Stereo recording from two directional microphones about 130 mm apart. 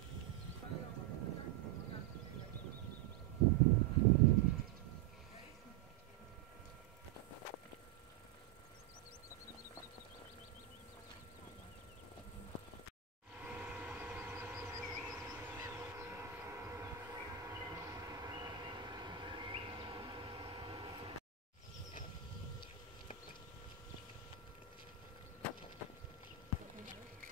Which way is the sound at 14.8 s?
5° right (ahead or behind).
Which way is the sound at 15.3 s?
20° right (ahead or behind).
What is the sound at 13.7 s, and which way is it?
Train, 10° right (ahead or behind).